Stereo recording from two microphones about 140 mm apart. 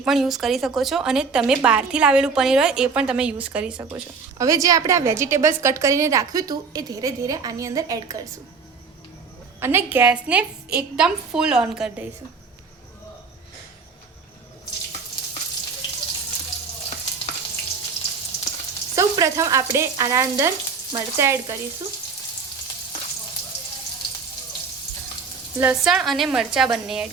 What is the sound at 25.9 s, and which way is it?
A woman's voice, centre (ahead or behind).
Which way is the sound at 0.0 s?
Centre (ahead or behind).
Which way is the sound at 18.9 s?
25° right (ahead or behind).